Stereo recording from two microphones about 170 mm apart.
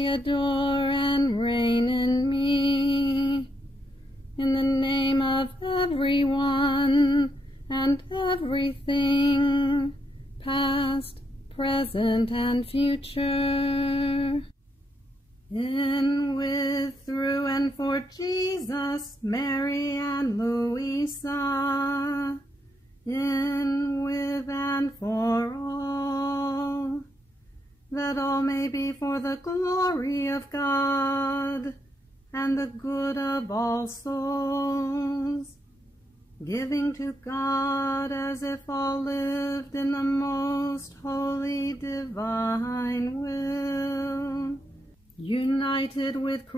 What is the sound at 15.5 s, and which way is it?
Female singing, 30° left (ahead or behind).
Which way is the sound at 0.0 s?
30° left (ahead or behind).